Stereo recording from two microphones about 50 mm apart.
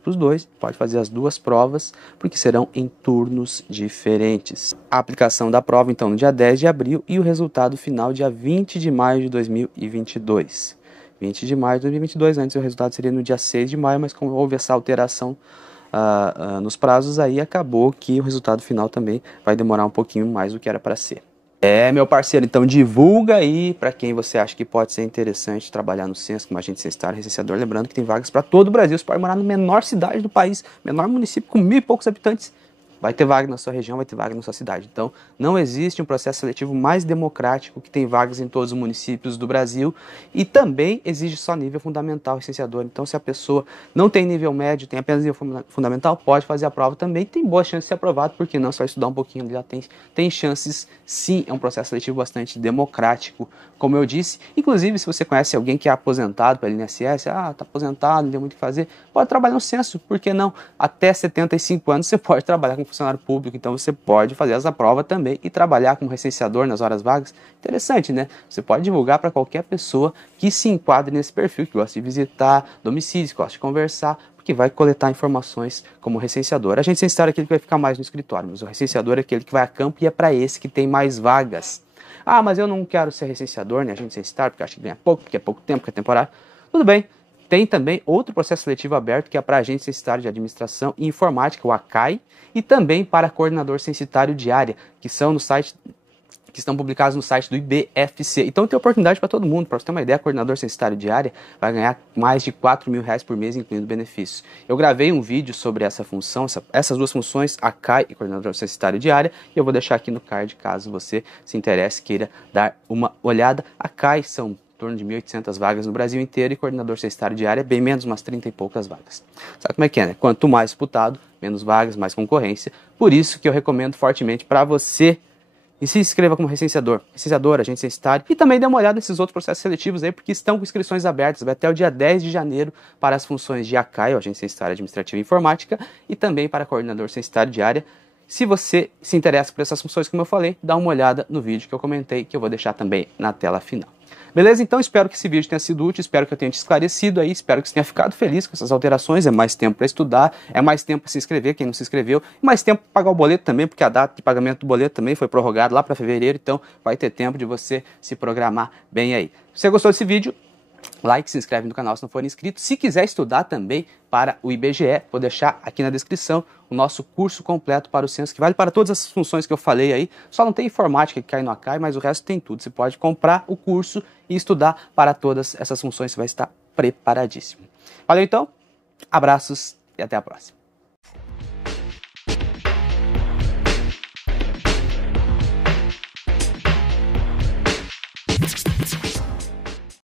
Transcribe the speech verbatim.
para os dois, pode fazer as duas provas, porque serão em turnos diferentes. A aplicação da prova, então, no dia dez de abril e o resultado final dia vinte de maio de dois mil e vinte e dois. vinte de maio de dois mil e vinte e dois, antes o resultado seria no dia seis de maio, mas como houve essa alteração uh, uh, nos prazos, aí acabou que o resultado final também vai demorar um pouquinho mais do que era para ser. É, meu parceiro, então divulga aí para quem você acha que pode ser interessante trabalhar no Censo, como agente censitário, recenseador, lembrando que tem vagas para todo o Brasil, você pode morar na menor cidade do país, menor município com mil e poucos habitantes, vai ter vaga na sua região, vai ter vaga na sua cidade. Então, não existe um processo seletivo mais democrático que tem vagas em todos os municípios do Brasil e também exige só nível fundamental recenseador. Então, se a pessoa não tem nível médio, tem apenas nível fundamental, pode fazer a prova também, tem boa chance de ser aprovado, porque não, você vai estudar um pouquinho ali, já tem, tem chances, sim, é um processo seletivo bastante democrático, como eu disse. Inclusive, se você conhece alguém que é aposentado pelo I N S S, ah, tá aposentado, não tem muito o que fazer, pode trabalhar no censo, por que não? Até setenta e cinco anos você pode trabalhar com funcionário público, então você pode fazer essa prova também e trabalhar como recenseador nas horas vagas. Interessante, né? Você pode divulgar para qualquer pessoa que se enquadre nesse perfil, que gosta de visitar domicílios, que gosta de conversar, porque vai coletar informações como recenseador. A gente censitário é aquele que vai ficar mais no escritório, mas o recenseador é aquele que vai a campo e é para esse que tem mais vagas. Ah, mas eu não quero ser recenseador, né? Agente censitário, porque acho que ganha pouco, porque é pouco tempo, porque é temporário. Tudo bem. Tem também outro processo seletivo aberto, que é para agente censitário de administração e informática, o A C A I, e também para coordenador censitário de área, que são no site, que estão publicados no site do I B F C. Então tem oportunidade para todo mundo. Para você ter uma ideia, coordenador censitário de área vai ganhar mais de quatro mil reais por mês, incluindo benefícios. Eu gravei um vídeo sobre essa função, essa, essas duas funções, A C A I e coordenador censitário de área, e eu vou deixar aqui no card, caso você se interesse, queira dar uma olhada. A C A I são em torno de mil e oitocentas vagas no Brasil inteiro, e coordenador censitário de área bem menos, umas trinta e poucas vagas. Sabe como é que é, né? Quanto mais disputado, menos vagas, mais concorrência. Por isso que eu recomendo fortemente para você e se inscreva como recenseador, recenseador, agente censitário, e também dê uma olhada nesses outros processos seletivos aí, porque estão com inscrições abertas, vai até o dia dez de janeiro para as funções de A C A I, o agente censitário administrativo e informática, e também para coordenador censitário de área. Se você se interessa por essas funções, como eu falei, dá uma olhada no vídeo que eu comentei, que eu vou deixar também na tela final. Beleza? Então espero que esse vídeo tenha sido útil, espero que eu tenha te esclarecido aí, espero que você tenha ficado feliz com essas alterações. É mais tempo para estudar, é mais tempo para se inscrever, quem não se inscreveu, mais tempo para pagar o boleto também, porque a data de pagamento do boleto também foi prorrogada lá para fevereiro, então vai ter tempo de você se programar bem aí. Se você gostou desse vídeo, like, se inscreve no canal se não for inscrito. Se quiser estudar também para o I B G E, vou deixar aqui na descrição o nosso curso completo para o censo, que vale para todas as funções que eu falei aí. Só não tem informática que cai no A C A I, mas o resto tem tudo. Você pode comprar o curso e estudar para todas essas funções, você vai estar preparadíssimo. Valeu então, abraços e até a próxima.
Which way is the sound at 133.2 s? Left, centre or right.
Centre.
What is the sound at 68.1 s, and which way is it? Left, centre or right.
Speech, right.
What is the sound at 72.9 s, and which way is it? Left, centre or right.
Speech, right.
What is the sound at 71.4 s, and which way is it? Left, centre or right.
Speech, right.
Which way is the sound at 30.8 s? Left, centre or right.
Centre.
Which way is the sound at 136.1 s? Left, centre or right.
Right.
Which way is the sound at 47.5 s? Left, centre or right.
Right.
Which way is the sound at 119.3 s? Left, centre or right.
Centre.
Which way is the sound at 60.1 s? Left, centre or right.
Right.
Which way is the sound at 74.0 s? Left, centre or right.
Right.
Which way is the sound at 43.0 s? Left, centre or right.
Centre.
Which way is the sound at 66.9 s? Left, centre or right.
Centre.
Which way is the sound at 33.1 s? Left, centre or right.
Centre.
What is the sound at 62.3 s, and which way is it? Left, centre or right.
Speech, right.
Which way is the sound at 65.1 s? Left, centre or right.
Right.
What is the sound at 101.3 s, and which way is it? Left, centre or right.
Speech, right.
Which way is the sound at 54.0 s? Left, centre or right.
Centre.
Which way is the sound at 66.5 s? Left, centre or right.
Right.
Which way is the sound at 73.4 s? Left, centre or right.
Centre.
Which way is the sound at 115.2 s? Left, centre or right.
Centre.